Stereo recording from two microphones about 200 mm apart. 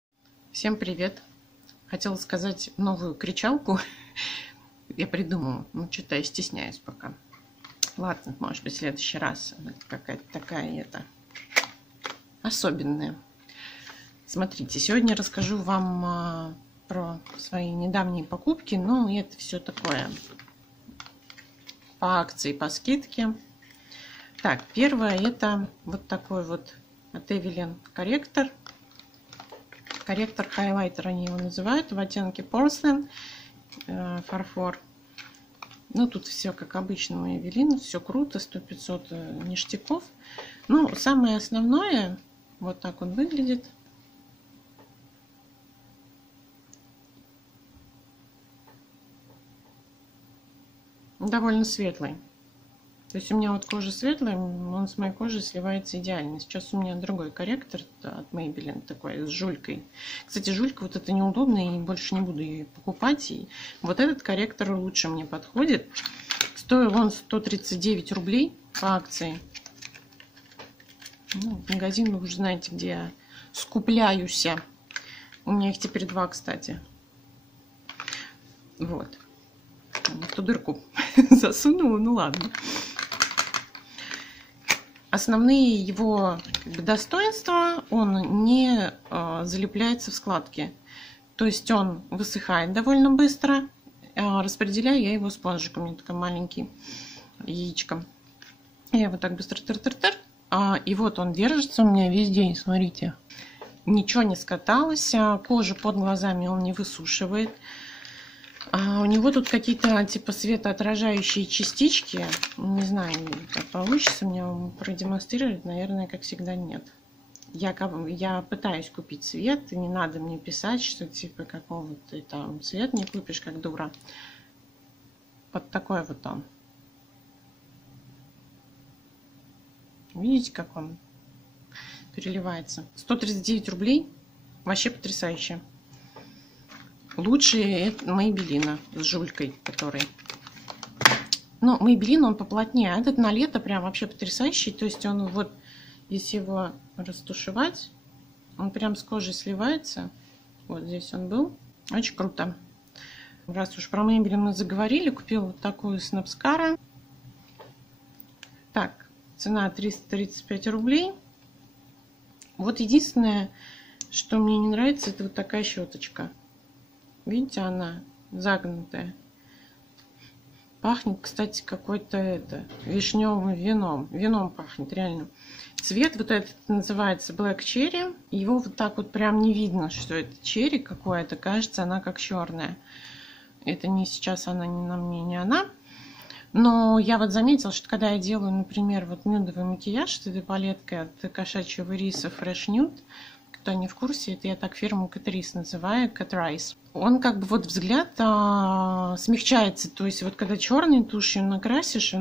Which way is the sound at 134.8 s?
5° left (ahead or behind).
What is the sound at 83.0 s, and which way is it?
Typing, 25° left (ahead or behind).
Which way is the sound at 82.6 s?
5° left (ahead or behind).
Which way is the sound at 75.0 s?
Centre (ahead or behind).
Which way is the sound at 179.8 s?
5° left (ahead or behind).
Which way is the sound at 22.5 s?
Centre (ahead or behind).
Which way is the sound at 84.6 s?
Centre (ahead or behind).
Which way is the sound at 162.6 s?
5° left (ahead or behind).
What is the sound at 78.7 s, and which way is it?
Speech, centre (ahead or behind).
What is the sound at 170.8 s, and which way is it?
Speech, 5° left (ahead or behind).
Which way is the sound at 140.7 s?
20° left (ahead or behind).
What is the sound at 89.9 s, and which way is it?
Speech, centre (ahead or behind).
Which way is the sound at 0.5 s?
Centre (ahead or behind).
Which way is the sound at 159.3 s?
Centre (ahead or behind).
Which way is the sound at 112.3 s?
Centre (ahead or behind).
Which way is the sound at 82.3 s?
20° left (ahead or behind).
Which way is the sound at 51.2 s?
Centre (ahead or behind).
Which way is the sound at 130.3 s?
Centre (ahead or behind).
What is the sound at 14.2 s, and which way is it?
Speech, 5° left (ahead or behind).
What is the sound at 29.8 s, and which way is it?
Speech, centre (ahead or behind).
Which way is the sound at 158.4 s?
5° left (ahead or behind).